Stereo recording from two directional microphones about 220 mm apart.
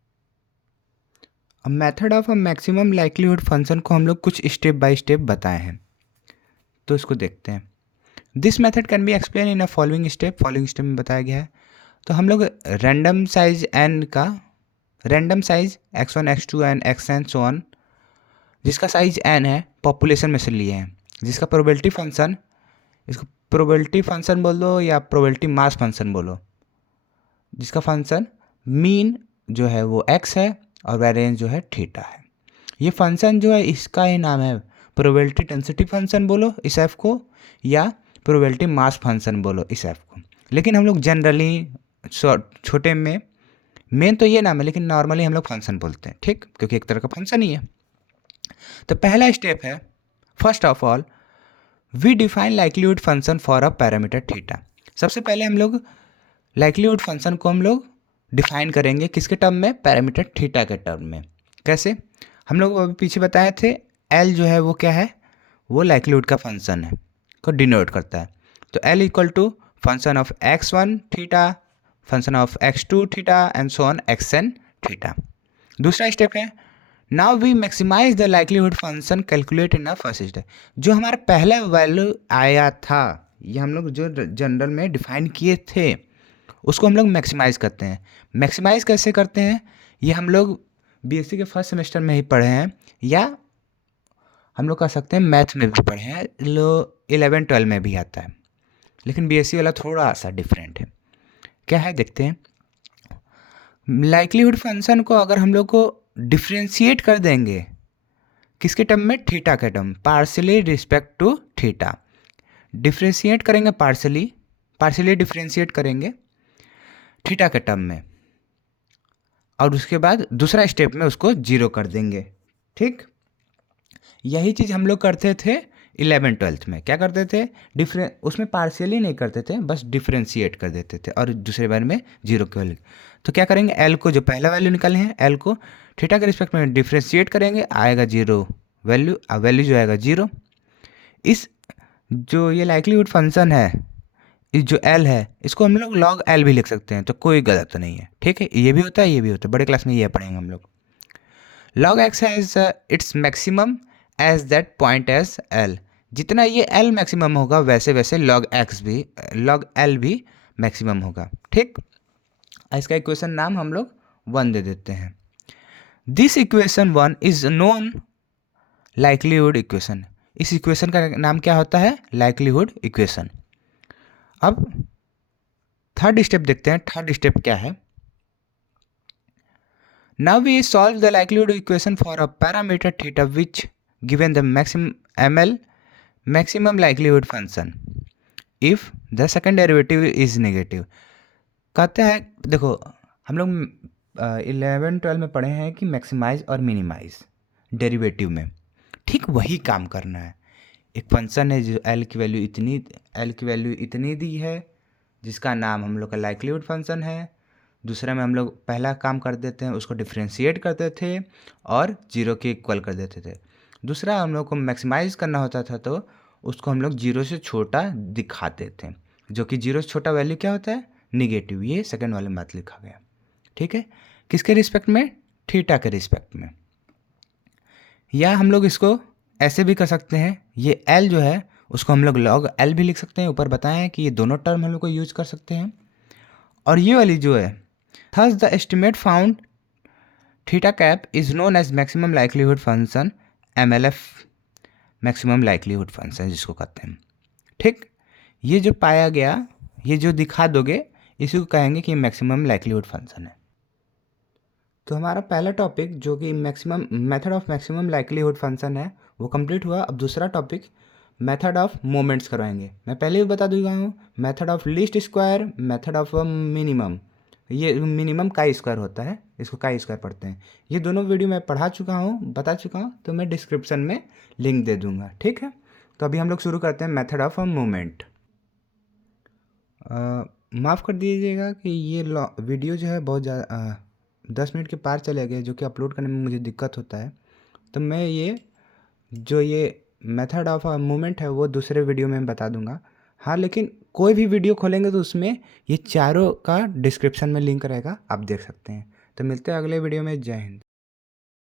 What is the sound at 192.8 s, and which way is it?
Speech, 20° left (ahead or behind).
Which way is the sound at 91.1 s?
55° left (ahead or behind).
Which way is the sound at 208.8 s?
5° left (ahead or behind).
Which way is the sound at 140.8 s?
40° left (ahead or behind).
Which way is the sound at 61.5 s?
35° left (ahead or behind).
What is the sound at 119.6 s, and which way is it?
Speech, 45° left (ahead or behind).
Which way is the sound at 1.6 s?
35° left (ahead or behind).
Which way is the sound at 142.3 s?
55° left (ahead or behind).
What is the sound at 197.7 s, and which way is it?
Speech, 5° left (ahead or behind).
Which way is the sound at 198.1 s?
30° left (ahead or behind).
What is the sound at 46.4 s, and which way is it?
Speech, 45° left (ahead or behind).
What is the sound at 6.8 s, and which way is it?
Speech, 40° left (ahead or behind).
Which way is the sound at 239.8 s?
45° left (ahead or behind).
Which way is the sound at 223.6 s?
30° left (ahead or behind).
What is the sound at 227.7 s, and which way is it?
Speech, 40° left (ahead or behind).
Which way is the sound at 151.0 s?
40° left (ahead or behind).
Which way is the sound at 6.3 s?
40° left (ahead or behind).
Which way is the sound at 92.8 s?
30° left (ahead or behind).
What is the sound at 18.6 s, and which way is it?
Speech, 35° left (ahead or behind).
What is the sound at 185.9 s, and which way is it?
A woman's voice, 45° left (ahead or behind).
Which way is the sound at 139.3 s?
45° left (ahead or behind).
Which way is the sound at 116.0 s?
40° left (ahead or behind).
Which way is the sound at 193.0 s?
Centre (ahead or behind).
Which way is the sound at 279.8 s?
30° left (ahead or behind).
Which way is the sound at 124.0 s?
20° left (ahead or behind).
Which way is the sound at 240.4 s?
40° left (ahead or behind).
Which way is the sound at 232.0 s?
40° left (ahead or behind).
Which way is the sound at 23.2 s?
30° left (ahead or behind).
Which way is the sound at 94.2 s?
15° left (ahead or behind).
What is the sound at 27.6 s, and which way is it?
Speech, 25° left (ahead or behind).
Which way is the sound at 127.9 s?
15° left (ahead or behind).